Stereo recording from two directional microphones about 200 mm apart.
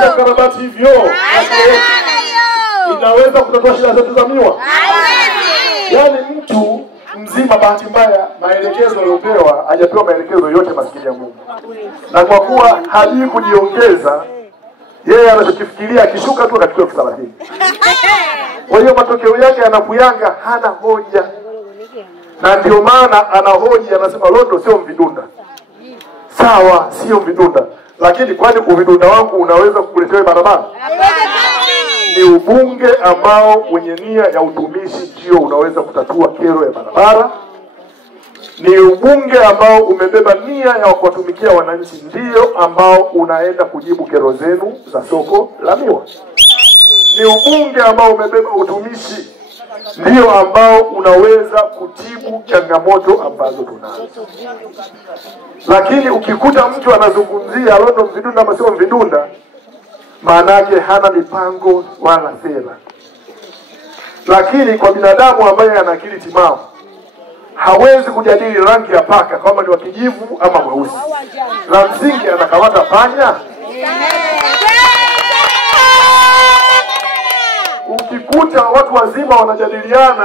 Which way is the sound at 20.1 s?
Centre (ahead or behind).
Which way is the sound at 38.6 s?
15° right (ahead or behind).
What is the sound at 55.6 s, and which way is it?
A man's voice, 10° right (ahead or behind).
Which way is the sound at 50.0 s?
10° right (ahead or behind).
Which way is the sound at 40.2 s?
10° right (ahead or behind).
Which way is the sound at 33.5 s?
5° right (ahead or behind).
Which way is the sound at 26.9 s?
5° right (ahead or behind).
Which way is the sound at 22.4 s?
10° right (ahead or behind).